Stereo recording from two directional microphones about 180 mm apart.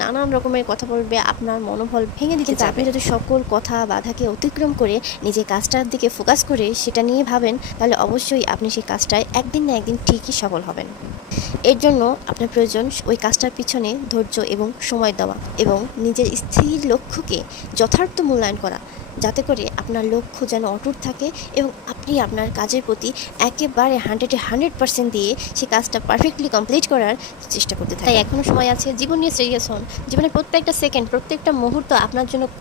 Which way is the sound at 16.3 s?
45° left (ahead or behind).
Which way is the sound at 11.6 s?
50° left (ahead or behind).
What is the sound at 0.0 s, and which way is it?
Speech, 50° left (ahead or behind).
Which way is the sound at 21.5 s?
50° left (ahead or behind).